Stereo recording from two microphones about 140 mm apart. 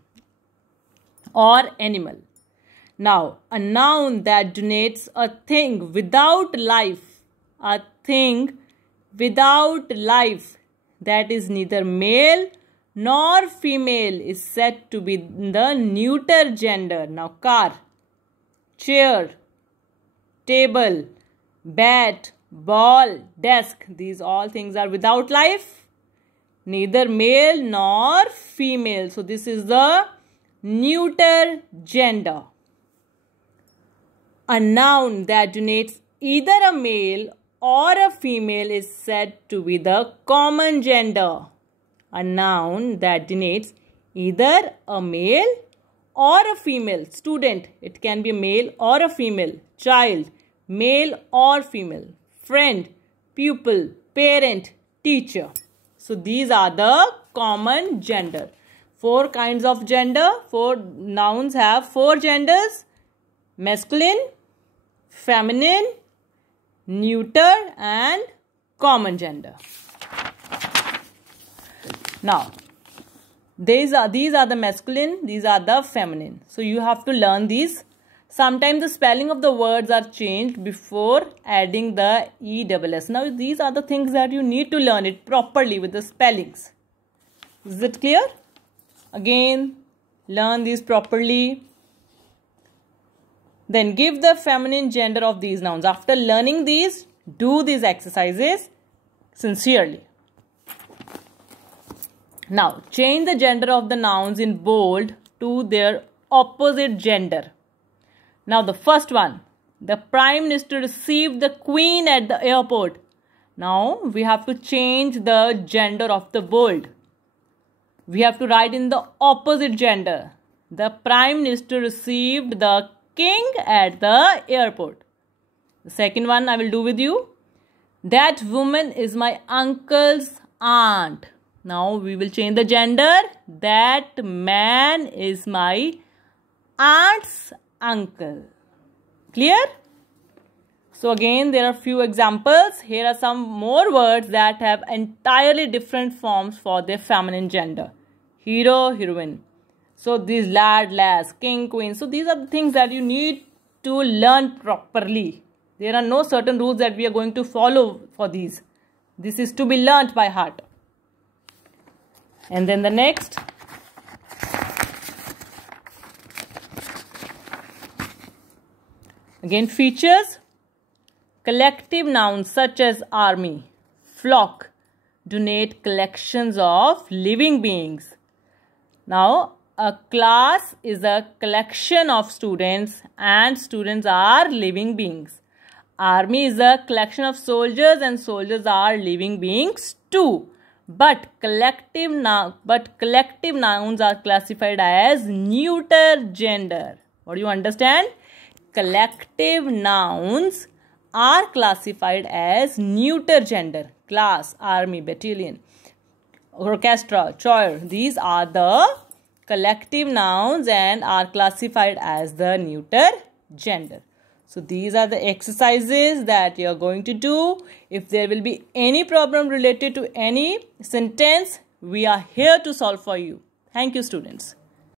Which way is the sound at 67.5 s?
20° right (ahead or behind).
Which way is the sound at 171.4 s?
10° right (ahead or behind).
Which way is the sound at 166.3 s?
Centre (ahead or behind).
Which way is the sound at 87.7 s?
15° right (ahead or behind).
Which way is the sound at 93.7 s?
25° right (ahead or behind).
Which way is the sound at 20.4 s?
15° right (ahead or behind).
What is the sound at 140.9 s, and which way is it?
Speech, 15° right (ahead or behind).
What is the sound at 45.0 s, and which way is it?
A woman's voice, 20° right (ahead or behind).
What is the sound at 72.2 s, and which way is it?
A woman's voice, 25° right (ahead or behind).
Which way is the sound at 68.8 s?
20° right (ahead or behind).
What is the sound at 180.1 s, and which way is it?
A woman's voice, 10° right (ahead or behind).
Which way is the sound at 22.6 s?
15° right (ahead or behind).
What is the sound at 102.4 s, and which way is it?
Speech, 15° right (ahead or behind).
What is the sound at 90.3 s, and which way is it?
A woman's voice, 20° right (ahead or behind).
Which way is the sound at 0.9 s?
15° right (ahead or behind).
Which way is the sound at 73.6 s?
15° right (ahead or behind).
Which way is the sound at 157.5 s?
10° right (ahead or behind).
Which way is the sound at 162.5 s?
10° right (ahead or behind).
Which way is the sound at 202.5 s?
15° right (ahead or behind).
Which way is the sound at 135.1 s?
10° right (ahead or behind).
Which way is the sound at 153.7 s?
10° right (ahead or behind).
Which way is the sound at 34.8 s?
20° right (ahead or behind).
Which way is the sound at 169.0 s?
10° right (ahead or behind).